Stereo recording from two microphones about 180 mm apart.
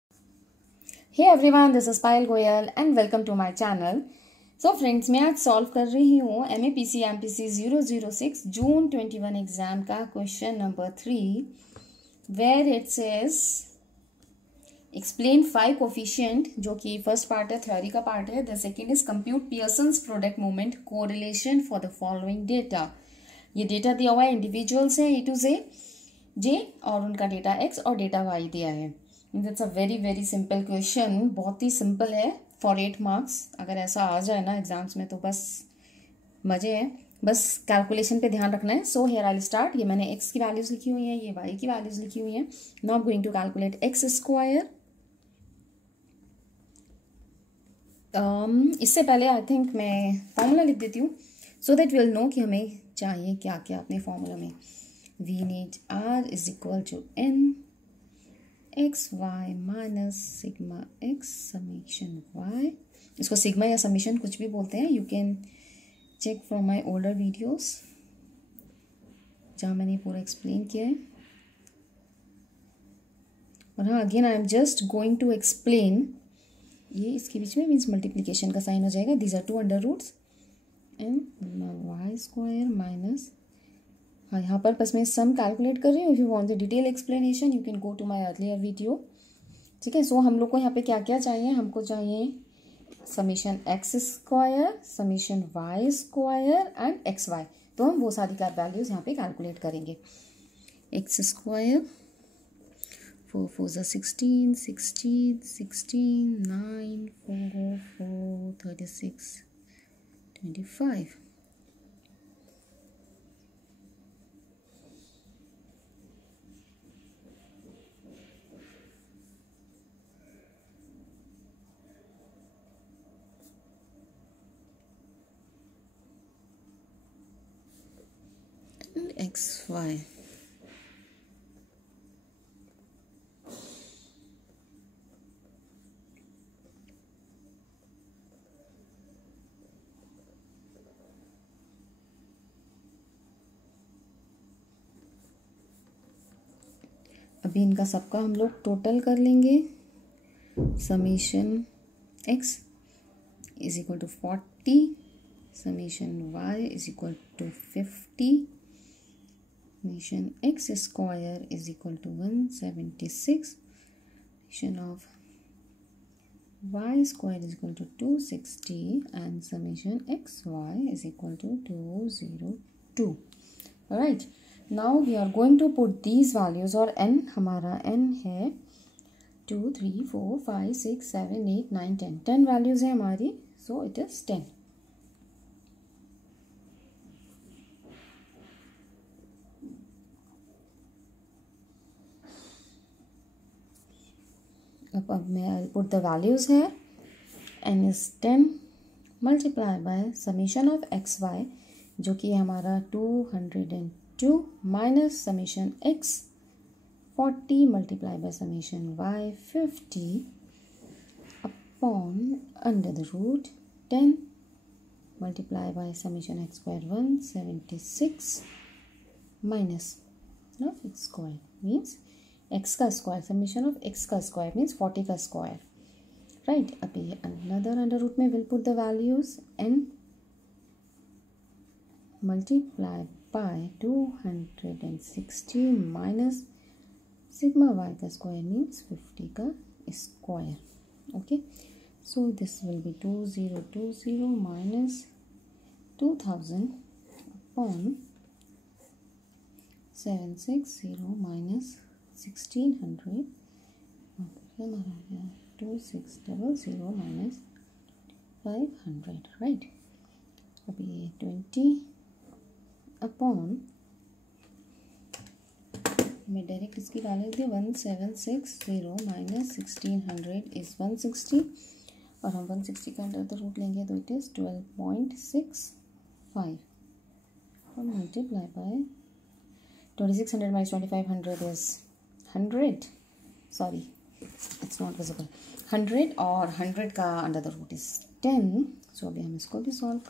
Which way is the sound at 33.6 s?
40° left (ahead or behind).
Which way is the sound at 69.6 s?
40° left (ahead or behind).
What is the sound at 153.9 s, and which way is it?
Speech, 55° left (ahead or behind).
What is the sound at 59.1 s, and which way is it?
A woman's voice, 45° left (ahead or behind).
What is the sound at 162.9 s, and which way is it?
Speech, centre (ahead or behind).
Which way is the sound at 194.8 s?
25° left (ahead or behind).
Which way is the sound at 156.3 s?
50° left (ahead or behind).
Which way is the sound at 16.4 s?
40° left (ahead or behind).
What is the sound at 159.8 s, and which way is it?
Speech, 40° left (ahead or behind).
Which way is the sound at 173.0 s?
15° left (ahead or behind).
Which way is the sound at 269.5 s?
35° left (ahead or behind).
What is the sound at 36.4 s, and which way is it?
Speech, 55° left (ahead or behind).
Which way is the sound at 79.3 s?
45° left (ahead or behind).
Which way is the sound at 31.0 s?
45° left (ahead or behind).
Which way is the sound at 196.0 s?
20° left (ahead or behind).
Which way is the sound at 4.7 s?
35° left (ahead or behind).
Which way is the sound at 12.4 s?
55° left (ahead or behind).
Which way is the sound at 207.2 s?
20° left (ahead or behind).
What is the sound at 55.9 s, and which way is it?
Speech, 45° left (ahead or behind).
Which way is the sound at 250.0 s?
25° left (ahead or behind).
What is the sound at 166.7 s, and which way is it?
A woman's voice, 40° left (ahead or behind).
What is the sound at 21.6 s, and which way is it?
A woman's voice, 40° left (ahead or behind).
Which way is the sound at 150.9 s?
45° left (ahead or behind).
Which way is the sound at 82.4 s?
40° left (ahead or behind).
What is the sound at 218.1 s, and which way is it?
Speech, centre (ahead or behind).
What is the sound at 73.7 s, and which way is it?
Speech, 45° left (ahead or behind).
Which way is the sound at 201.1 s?
20° left (ahead or behind).